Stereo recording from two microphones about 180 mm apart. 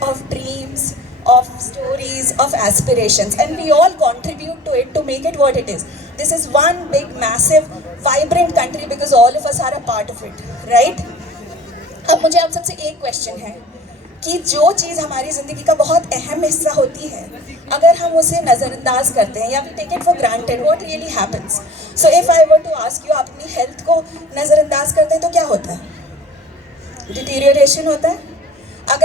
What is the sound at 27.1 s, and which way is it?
A woman's voice, 40° right (ahead or behind).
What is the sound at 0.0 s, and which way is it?
Music, 40° right (ahead or behind).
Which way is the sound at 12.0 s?
35° right (ahead or behind).